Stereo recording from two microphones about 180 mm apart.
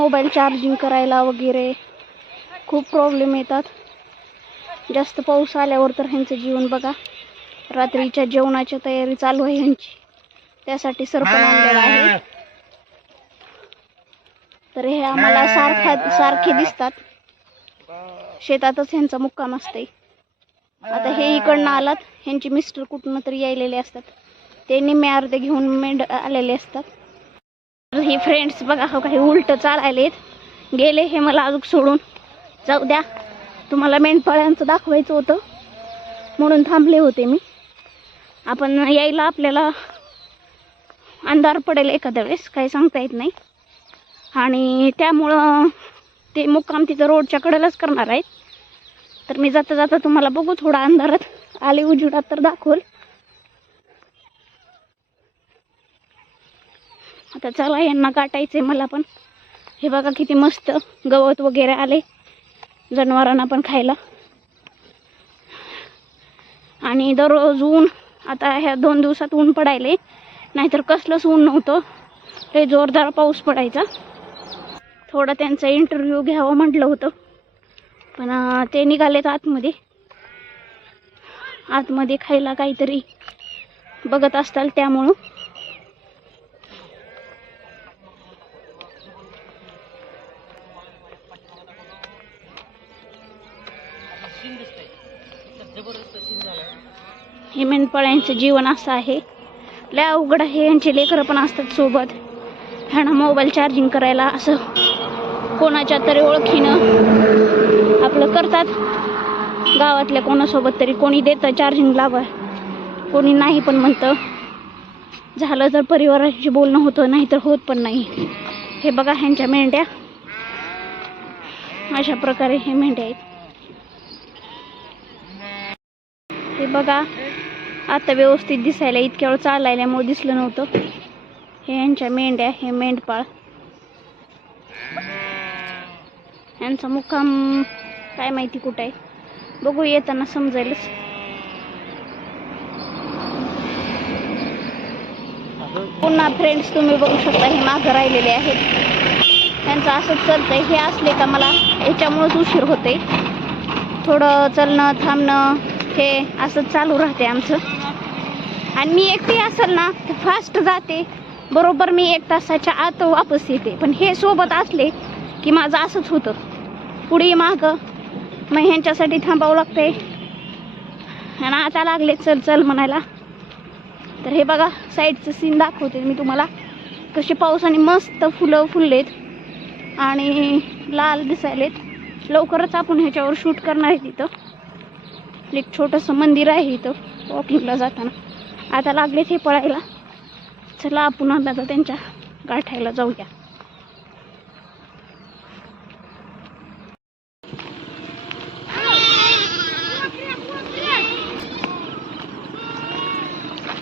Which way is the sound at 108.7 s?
25° right (ahead or behind).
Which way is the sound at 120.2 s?
20° left (ahead or behind).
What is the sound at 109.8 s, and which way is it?
A woman's voice, 10° right (ahead or behind).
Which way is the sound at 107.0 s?
60° right (ahead or behind).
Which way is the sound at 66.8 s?
Centre (ahead or behind).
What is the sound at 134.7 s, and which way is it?
Sheep, 5° left (ahead or behind).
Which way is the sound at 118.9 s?
5° right (ahead or behind).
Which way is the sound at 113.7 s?
15° right (ahead or behind).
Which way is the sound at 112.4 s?
25° right (ahead or behind).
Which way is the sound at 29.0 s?
15° right (ahead or behind).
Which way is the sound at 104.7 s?
15° left (ahead or behind).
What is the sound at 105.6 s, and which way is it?
A woman's voice, centre (ahead or behind).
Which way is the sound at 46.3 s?
Centre (ahead or behind).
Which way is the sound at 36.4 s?
15° right (ahead or behind).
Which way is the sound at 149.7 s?
Centre (ahead or behind).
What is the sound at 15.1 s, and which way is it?
Speech, 15° right (ahead or behind).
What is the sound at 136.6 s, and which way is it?
Speech, 5° left (ahead or behind).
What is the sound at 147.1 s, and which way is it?
Speech, 40° left (ahead or behind).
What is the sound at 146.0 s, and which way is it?
Speech, centre (ahead or behind).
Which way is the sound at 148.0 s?
50° left (ahead or behind).